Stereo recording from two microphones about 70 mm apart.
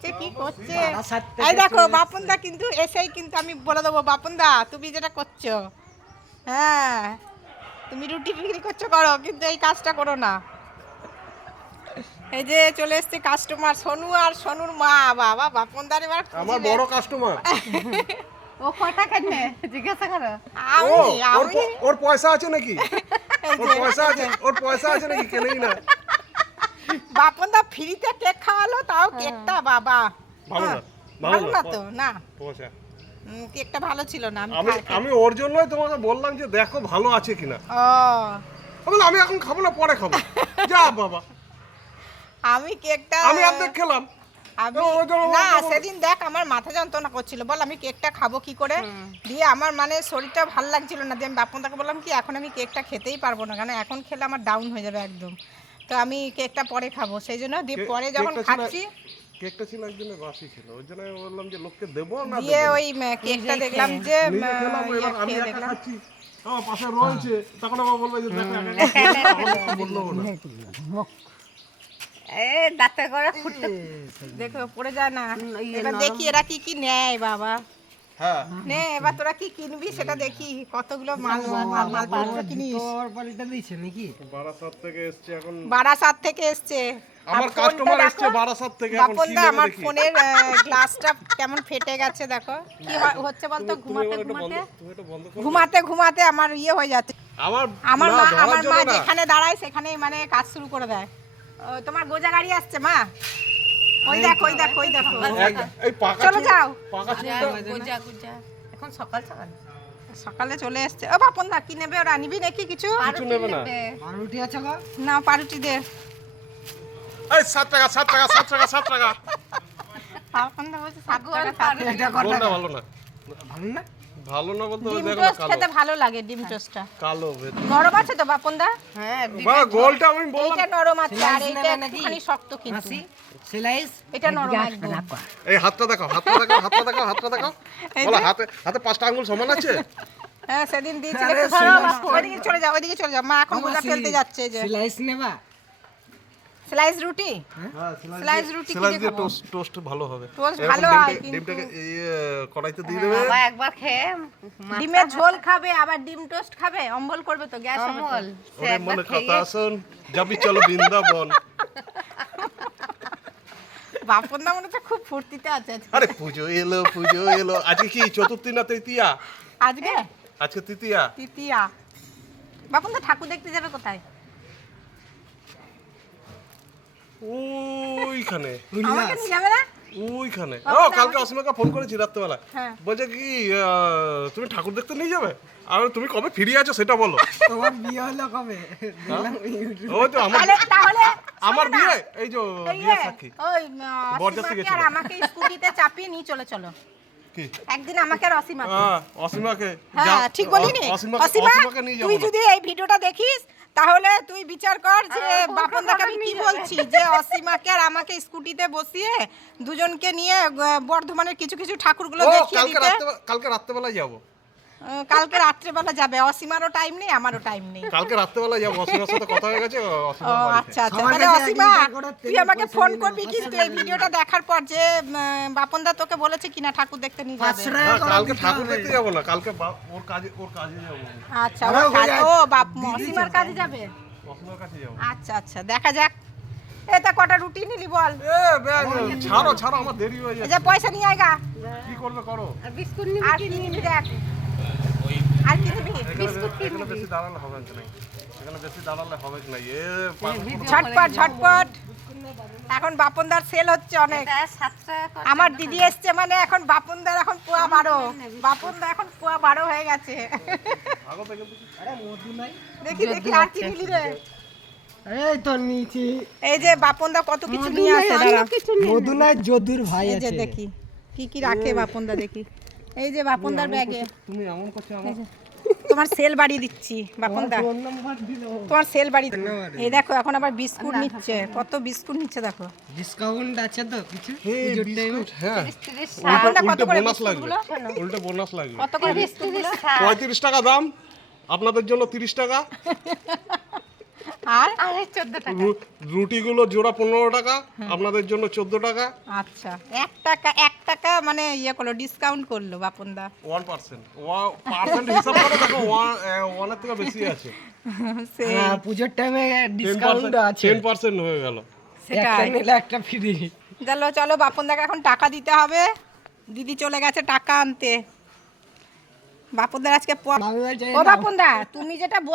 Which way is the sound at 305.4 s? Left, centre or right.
Left.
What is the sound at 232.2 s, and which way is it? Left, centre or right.
Speech, left.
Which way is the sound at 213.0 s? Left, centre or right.
Left.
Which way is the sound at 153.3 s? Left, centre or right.
Centre.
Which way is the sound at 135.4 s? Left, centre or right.
Left.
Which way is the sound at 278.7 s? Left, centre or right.
Left.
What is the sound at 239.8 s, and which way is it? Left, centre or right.
Speech, left.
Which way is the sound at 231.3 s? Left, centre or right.
Left.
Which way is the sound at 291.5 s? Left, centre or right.
Left.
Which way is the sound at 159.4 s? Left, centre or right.
Left.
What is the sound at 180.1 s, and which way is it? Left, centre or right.
Speech, left.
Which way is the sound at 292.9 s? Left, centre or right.
Left.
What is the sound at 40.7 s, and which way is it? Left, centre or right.
Speech, left.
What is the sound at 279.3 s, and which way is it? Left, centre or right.
A woman's voice, left.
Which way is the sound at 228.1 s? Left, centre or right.
Left.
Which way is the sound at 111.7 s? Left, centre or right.
Centre.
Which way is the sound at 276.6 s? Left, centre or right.
Left.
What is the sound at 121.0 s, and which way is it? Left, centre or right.
A man's voice, centre.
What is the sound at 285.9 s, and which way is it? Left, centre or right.
A woman's voice, left.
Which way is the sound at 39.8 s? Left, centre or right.
Left.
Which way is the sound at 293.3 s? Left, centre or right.
Left.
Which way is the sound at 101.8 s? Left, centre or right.
Centre.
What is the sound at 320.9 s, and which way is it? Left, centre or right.
Speech, left.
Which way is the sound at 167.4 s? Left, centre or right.
Left.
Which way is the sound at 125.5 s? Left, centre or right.
Centre.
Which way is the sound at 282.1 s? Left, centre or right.
Left.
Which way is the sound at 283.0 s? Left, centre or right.
Left.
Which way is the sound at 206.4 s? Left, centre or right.
Left.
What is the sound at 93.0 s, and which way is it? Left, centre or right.
Speech, left.